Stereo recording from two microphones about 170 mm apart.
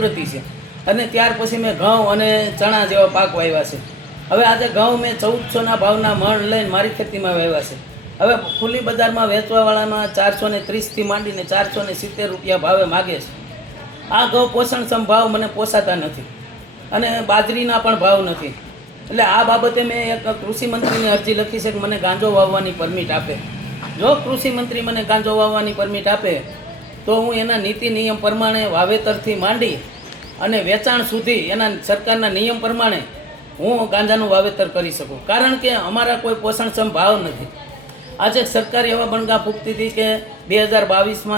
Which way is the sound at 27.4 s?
40° right (ahead or behind).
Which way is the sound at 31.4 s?
40° right (ahead or behind).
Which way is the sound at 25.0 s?
15° right (ahead or behind).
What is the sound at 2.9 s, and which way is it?
A man's voice, 40° right (ahead or behind).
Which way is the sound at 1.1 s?
15° right (ahead or behind).